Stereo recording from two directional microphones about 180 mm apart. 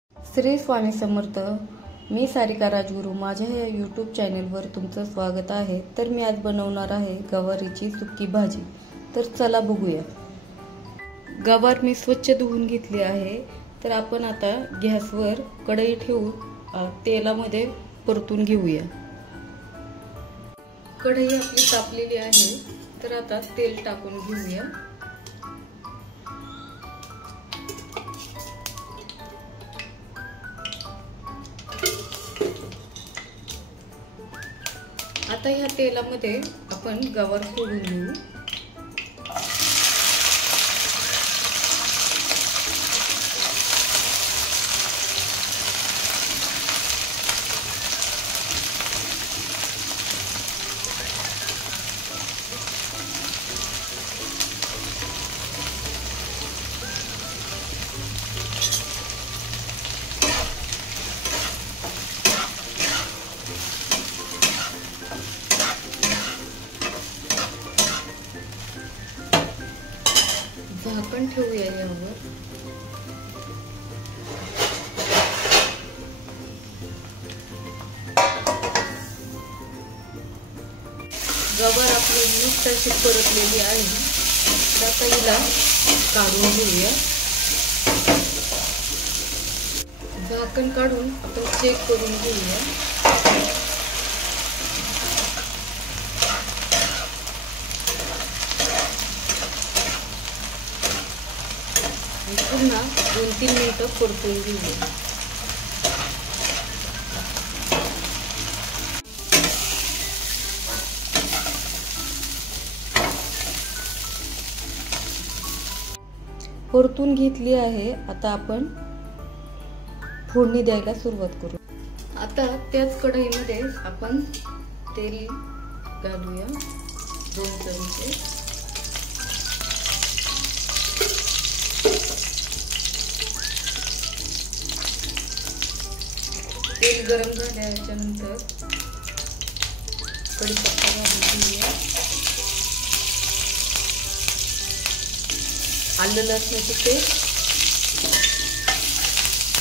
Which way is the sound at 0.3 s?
15° right (ahead or behind).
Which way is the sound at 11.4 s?
45° right (ahead or behind).